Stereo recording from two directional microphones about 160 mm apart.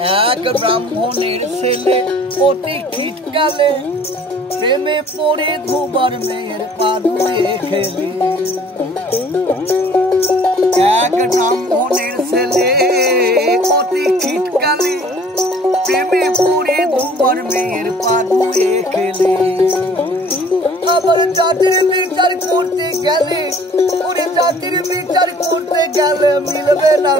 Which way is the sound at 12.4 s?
80° right.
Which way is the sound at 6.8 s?
30° right (ahead or behind).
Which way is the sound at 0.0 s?
35° right (ahead or behind).